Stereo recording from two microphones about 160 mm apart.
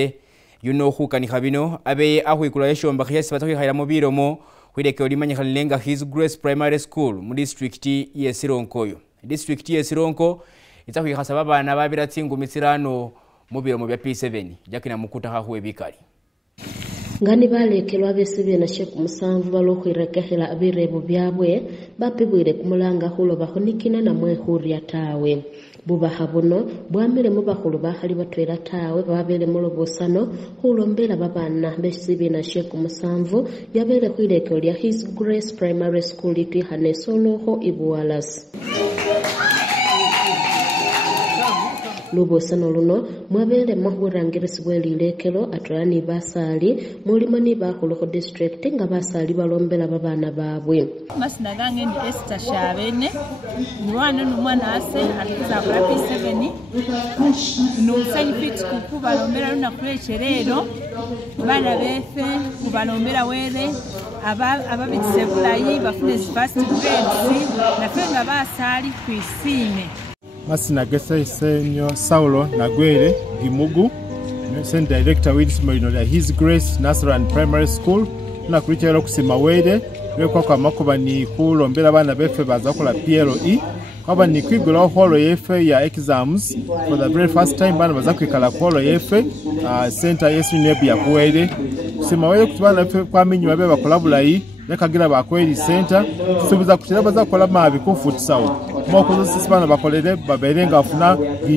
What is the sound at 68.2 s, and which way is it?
Speech, 20° right (ahead or behind).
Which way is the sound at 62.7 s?
20° right (ahead or behind).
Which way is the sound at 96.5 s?
10° right (ahead or behind).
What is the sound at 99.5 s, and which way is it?
Speech, 10° right (ahead or behind).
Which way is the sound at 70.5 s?
15° right (ahead or behind).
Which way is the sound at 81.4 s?
10° right (ahead or behind).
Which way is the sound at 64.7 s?
10° right (ahead or behind).